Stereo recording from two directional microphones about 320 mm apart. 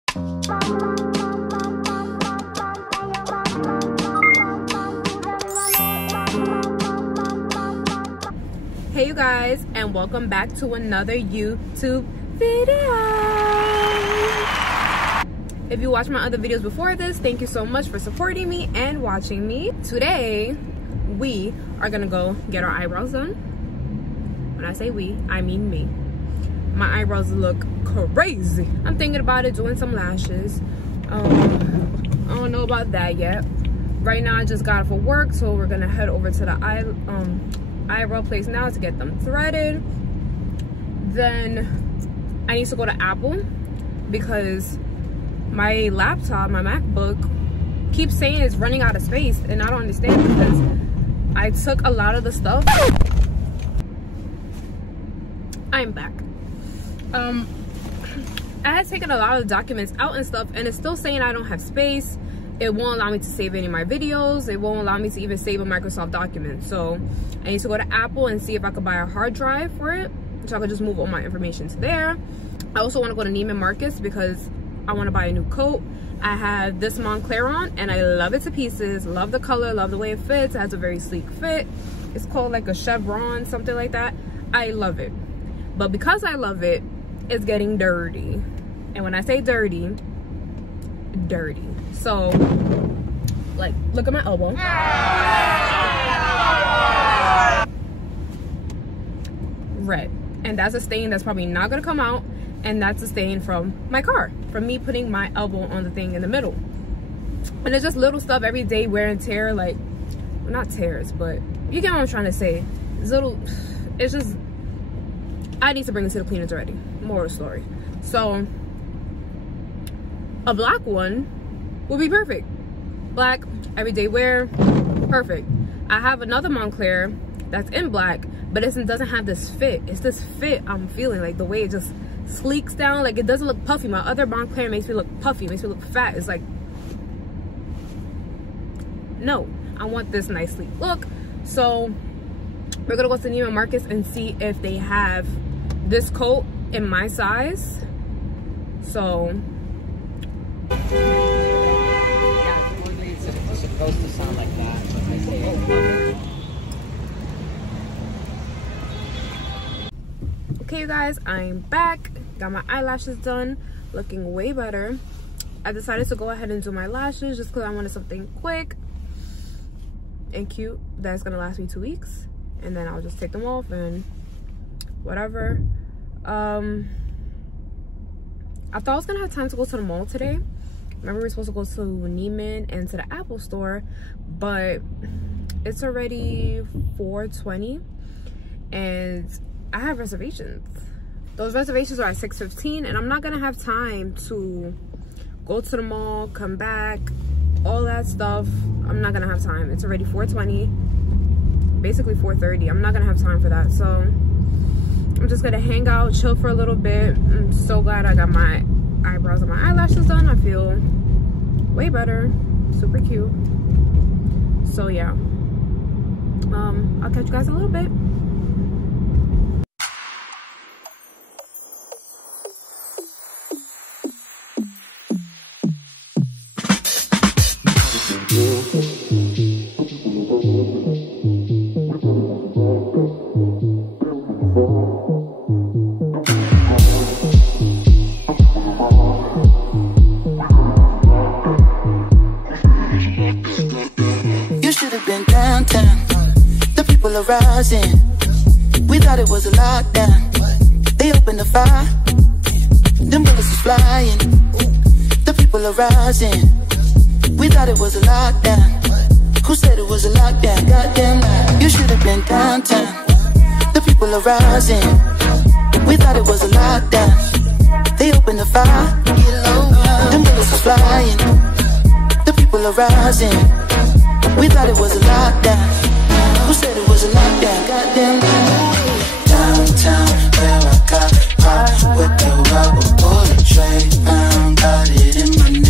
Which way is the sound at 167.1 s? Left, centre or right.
Centre.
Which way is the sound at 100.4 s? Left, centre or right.
Centre.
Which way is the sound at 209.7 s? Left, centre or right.
Centre.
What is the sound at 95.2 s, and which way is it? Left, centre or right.
Vehicle, centre.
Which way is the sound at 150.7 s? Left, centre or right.
Left.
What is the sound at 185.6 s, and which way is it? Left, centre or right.
Speech, centre.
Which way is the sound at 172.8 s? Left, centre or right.
Centre.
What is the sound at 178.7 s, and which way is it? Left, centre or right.
Speech, centre.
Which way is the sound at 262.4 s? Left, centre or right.
Centre.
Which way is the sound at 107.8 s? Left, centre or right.
Centre.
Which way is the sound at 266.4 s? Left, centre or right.
Centre.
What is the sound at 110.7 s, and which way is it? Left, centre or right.
Speech, centre.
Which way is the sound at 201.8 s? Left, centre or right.
Centre.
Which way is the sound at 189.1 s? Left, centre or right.
Centre.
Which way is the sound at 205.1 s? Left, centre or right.
Centre.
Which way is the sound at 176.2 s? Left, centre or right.
Centre.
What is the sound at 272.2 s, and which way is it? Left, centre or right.
Music, centre.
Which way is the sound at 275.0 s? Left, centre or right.
Centre.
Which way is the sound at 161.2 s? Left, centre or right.
Centre.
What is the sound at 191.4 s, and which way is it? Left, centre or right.
Speech, centre.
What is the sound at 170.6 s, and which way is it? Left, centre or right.
Speech, centre.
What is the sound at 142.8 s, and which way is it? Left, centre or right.
Speech, centre.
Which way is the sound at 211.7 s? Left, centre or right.
Centre.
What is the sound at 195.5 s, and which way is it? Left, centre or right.
Speech, centre.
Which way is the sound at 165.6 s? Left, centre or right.
Centre.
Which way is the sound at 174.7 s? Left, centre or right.
Centre.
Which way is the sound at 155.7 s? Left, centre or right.
Left.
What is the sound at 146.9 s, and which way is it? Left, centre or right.
A woman's voice, right.